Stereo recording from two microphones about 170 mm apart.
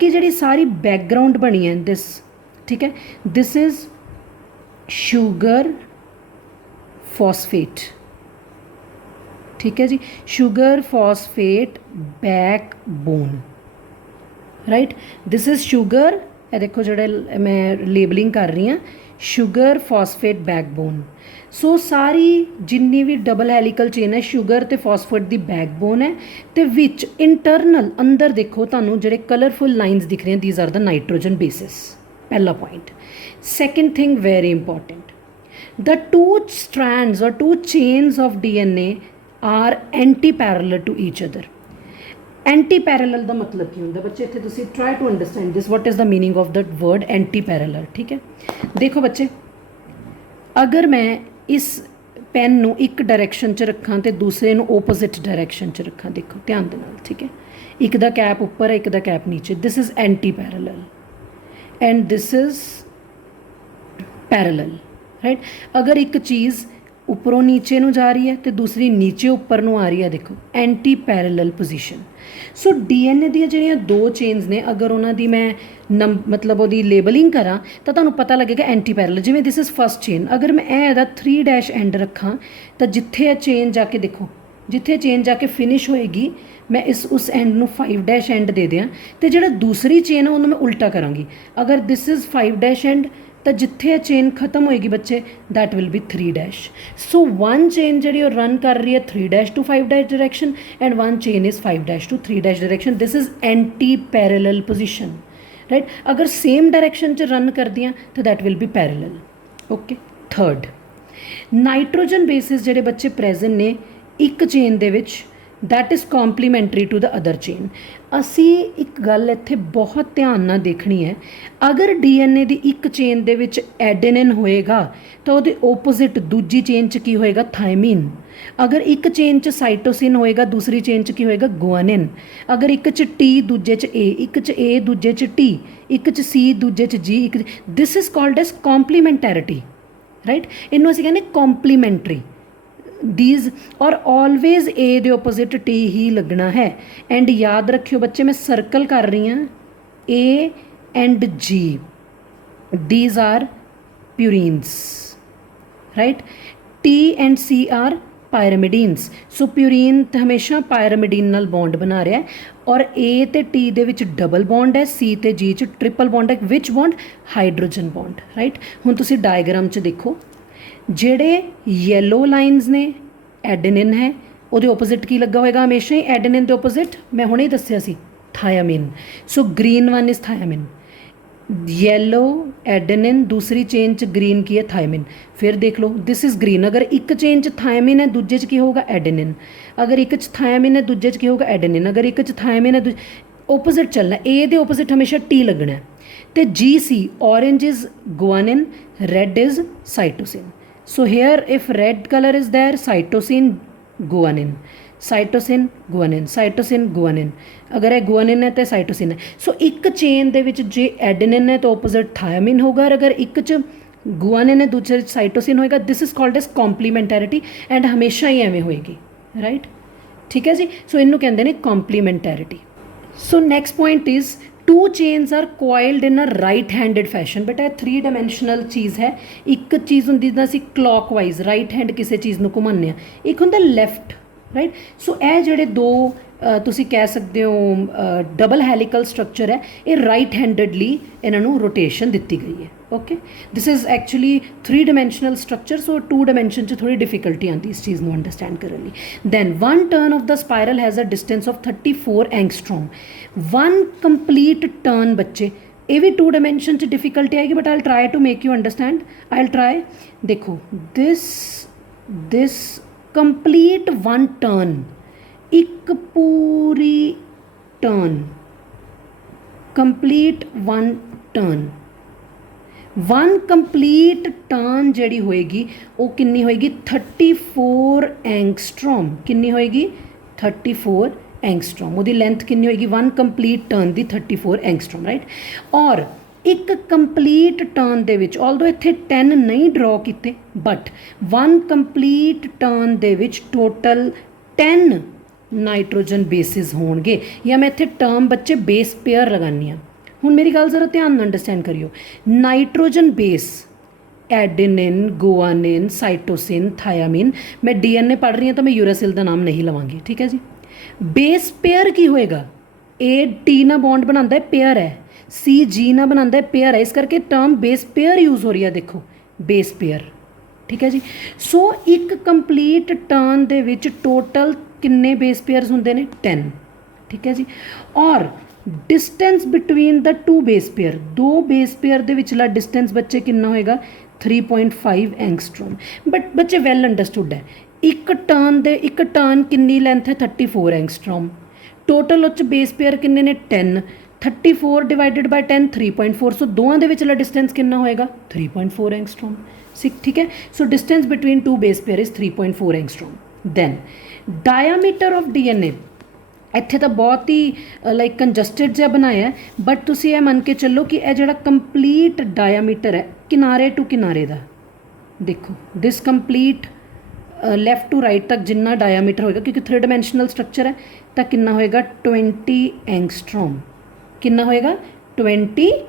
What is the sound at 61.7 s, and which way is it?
Speech, 55° right (ahead or behind).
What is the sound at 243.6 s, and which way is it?
A woman's voice, 55° right (ahead or behind).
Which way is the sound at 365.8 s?
55° right (ahead or behind).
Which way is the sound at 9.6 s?
60° right (ahead or behind).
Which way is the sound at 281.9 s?
55° right (ahead or behind).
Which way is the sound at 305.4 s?
55° right (ahead or behind).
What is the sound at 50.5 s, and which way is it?
A woman's voice, 55° right (ahead or behind).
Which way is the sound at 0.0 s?
55° right (ahead or behind).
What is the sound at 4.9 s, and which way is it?
A woman's voice, 55° right (ahead or behind).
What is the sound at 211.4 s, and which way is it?
A woman's voice, 55° right (ahead or behind).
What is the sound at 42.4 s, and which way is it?
Speech, 55° right (ahead or behind).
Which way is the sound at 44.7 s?
55° right (ahead or behind).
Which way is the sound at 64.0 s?
55° right (ahead or behind).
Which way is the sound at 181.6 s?
55° right (ahead or behind).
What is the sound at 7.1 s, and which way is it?
A woman's voice, 60° right (ahead or behind).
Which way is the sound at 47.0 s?
50° right (ahead or behind).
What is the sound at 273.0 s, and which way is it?
A woman's voice, 55° right (ahead or behind).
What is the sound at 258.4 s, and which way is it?
A woman's voice, 60° right (ahead or behind).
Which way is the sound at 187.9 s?
55° right (ahead or behind).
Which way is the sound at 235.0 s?
55° right (ahead or behind).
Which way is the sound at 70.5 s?
55° right (ahead or behind).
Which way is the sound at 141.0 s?
50° right (ahead or behind).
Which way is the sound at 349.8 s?
55° right (ahead or behind).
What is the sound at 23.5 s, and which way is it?
A woman's voice, 55° right (ahead or behind).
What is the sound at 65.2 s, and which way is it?
Speech, 55° right (ahead or behind).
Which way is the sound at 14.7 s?
50° right (ahead or behind).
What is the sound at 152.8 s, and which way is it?
A woman's voice, 60° right (ahead or behind).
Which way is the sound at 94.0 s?
60° right (ahead or behind).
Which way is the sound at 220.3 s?
55° right (ahead or behind).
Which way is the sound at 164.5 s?
55° right (ahead or behind).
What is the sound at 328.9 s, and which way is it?
Speech, 60° right (ahead or behind).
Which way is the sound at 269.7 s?
55° right (ahead or behind).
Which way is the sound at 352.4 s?
55° right (ahead or behind).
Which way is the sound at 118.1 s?
50° right (ahead or behind).